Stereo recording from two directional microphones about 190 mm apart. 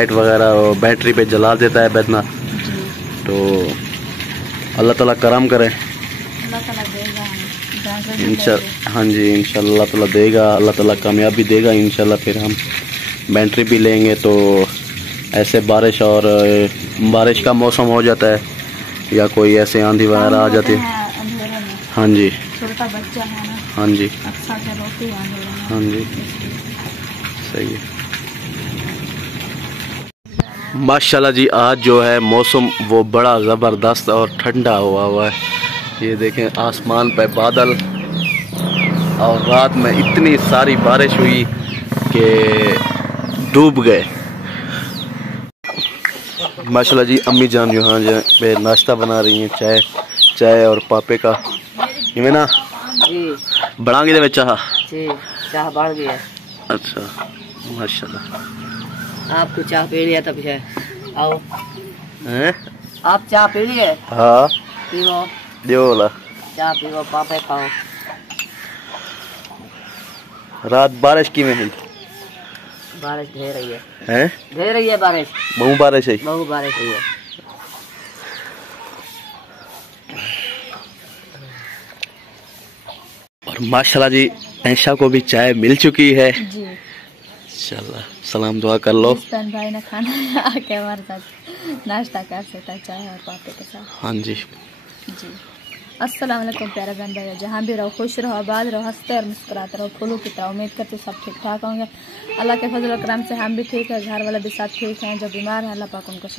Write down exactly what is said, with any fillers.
Light वगैरह battery पे जला देता है बेदना। तो अल्लाह ताला करम करे, अल्लाह ताला देगा इंशाल्लाह। हाँ जी इंशाल्लाह अल्लाह ताला देगा, अल्लाह ताला कामयाबी देगा इंशाल्लाह। फिर हम बैटरी भी लेंगे तो ऐसे बारिश और बारिश का मौसम हो जाता है या कोई ऐसे आंधी वगैरह आ जाती है। हाँ जी छोटा बच्चा है ना। हाँ जी हाँ जी सही है माशाल्लाह जी। आज जो है मौसम वो बड़ा ज़बरदस्त और ठंडा हुआ हुआ है। ये देखें आसमान पे बादल, और रात में इतनी सारी बारिश हुई कि डूब गए माशाल्लाह जी। अम्मी जान यहाँ जो पे नाश्ता बना रही हैं, चाय चाय और पापे का इवें ना बना के चाह चाह बन गया। अच्छा माशाल्लाह। आपको चाह पी लिया तब है आओ हैं? आप चाह पी लिए? हाँ पीओ दियो चाह पीओ पापे खाओ। रात बारिश की में बारिश ढेर रही है हैं? ढेर रही है बारिश, बहु बारिश है, बहु बारिश है। और माशाल्लाह जी ऐशा को भी चाय मिल चुकी है जी। इंशाल्लाह सलाम दुआ कर लो। भाई ने खाना आके हमारे साथ नाश्ता कर सकता है चाय और पापे के साथ। हाँ जी जी। अस्सलाम वालेकुम प्यारे बहन भाई, जहाँ भी रहो खुश रहो, आबाद रहो, हंसते और मुस्कुराते रहो, फूलों की तरह। उम्मीद करते सब ठीक ठाक होंगे। अल्लाह के फजल और करम से हम भी ठीक है, घर वाले भी साथ ठीक हैं। जो बीमार हैं अल्लाह पाक उनको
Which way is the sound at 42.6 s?
Centre (ahead or behind).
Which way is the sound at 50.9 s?
5° left (ahead or behind).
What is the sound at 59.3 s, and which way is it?
Speech, 65° left (ahead or behind).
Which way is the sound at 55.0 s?
25° left (ahead or behind).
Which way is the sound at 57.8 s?
10° left (ahead or behind).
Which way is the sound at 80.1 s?
35° left (ahead or behind).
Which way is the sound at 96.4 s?
10° left (ahead or behind).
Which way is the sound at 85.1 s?
10° left (ahead or behind).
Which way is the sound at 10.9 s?
25° left (ahead or behind).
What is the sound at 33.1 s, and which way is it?
Speech, 5° right (ahead or behind).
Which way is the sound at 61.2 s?
45° left (ahead or behind).